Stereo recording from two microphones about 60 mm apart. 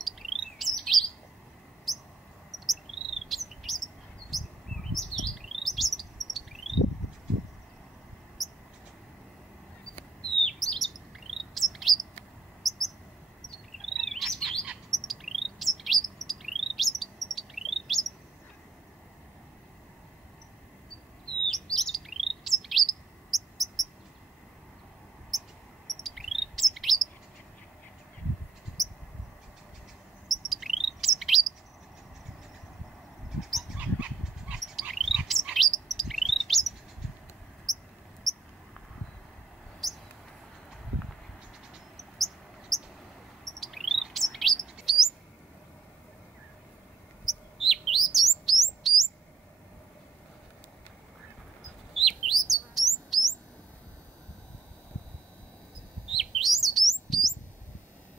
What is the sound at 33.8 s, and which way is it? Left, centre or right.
Bird, right.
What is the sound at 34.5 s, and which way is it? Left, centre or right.
Dog, centre.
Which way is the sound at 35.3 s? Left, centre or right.
Centre.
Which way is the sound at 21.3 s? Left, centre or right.
Centre.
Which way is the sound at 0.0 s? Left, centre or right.
Centre.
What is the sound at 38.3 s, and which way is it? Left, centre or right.
Mouse, centre.